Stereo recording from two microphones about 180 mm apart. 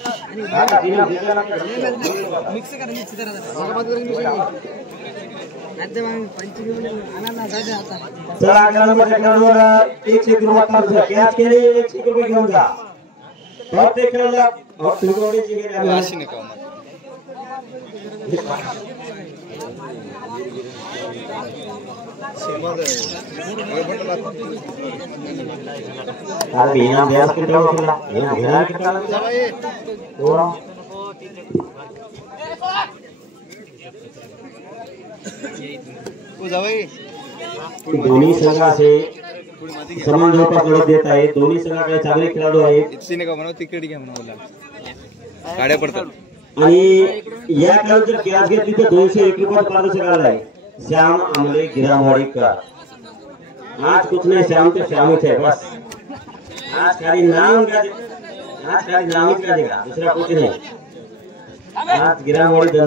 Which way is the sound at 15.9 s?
45° left (ahead or behind).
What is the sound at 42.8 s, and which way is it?
Speech, 75° left (ahead or behind).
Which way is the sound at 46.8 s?
50° right (ahead or behind).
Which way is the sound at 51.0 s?
60° right (ahead or behind).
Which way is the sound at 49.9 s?
40° right (ahead or behind).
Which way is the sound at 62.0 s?
60° right (ahead or behind).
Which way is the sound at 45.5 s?
75° left (ahead or behind).